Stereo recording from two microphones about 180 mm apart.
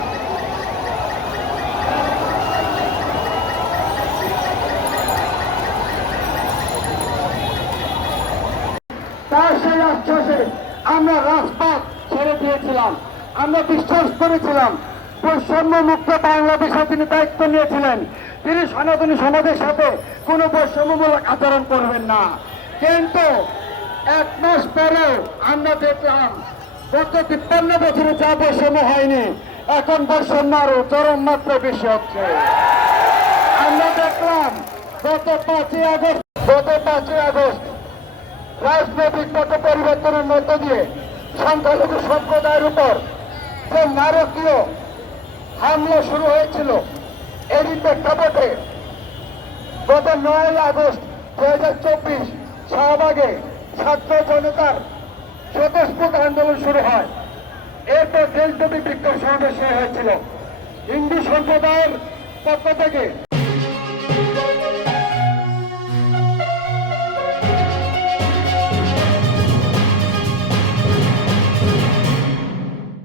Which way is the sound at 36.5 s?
Centre (ahead or behind).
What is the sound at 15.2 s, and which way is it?
Speech, 5° right (ahead or behind).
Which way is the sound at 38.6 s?
5° right (ahead or behind).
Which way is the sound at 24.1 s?
60° left (ahead or behind).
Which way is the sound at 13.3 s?
25° right (ahead or behind).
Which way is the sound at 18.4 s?
10° left (ahead or behind).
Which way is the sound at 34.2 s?
15° left (ahead or behind).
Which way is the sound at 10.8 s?
20° right (ahead or behind).